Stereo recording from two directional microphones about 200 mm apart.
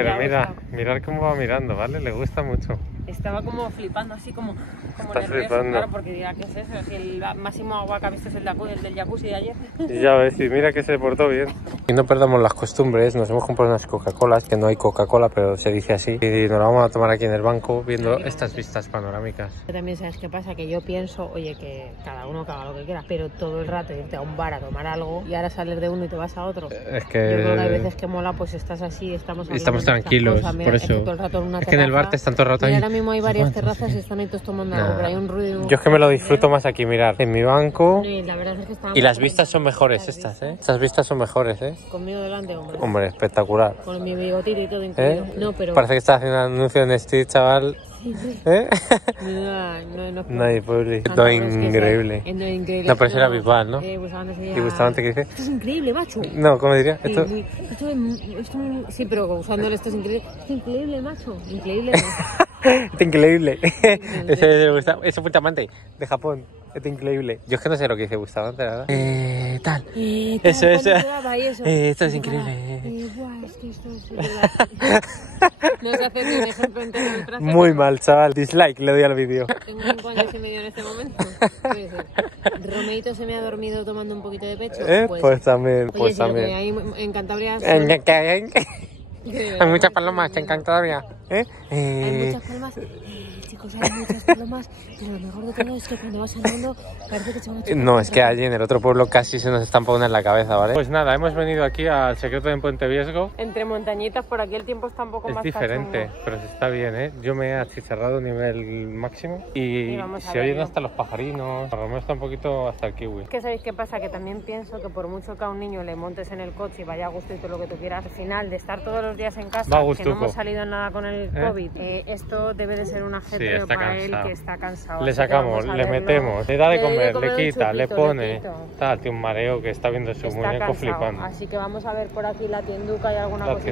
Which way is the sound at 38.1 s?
30° right (ahead or behind).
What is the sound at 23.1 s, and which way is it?
Speech, 5° right (ahead or behind).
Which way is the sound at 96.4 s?
15° right (ahead or behind).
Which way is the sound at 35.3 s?
10° right (ahead or behind).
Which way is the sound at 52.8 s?
20° right (ahead or behind).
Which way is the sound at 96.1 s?
25° right (ahead or behind).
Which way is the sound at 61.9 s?
15° right (ahead or behind).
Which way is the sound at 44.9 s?
10° right (ahead or behind).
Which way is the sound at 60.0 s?
45° right (ahead or behind).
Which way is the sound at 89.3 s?
25° right (ahead or behind).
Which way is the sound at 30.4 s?
35° right (ahead or behind).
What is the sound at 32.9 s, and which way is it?
Speech, 30° right (ahead or behind).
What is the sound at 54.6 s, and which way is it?
Speech, 15° right (ahead or behind).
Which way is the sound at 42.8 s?
10° right (ahead or behind).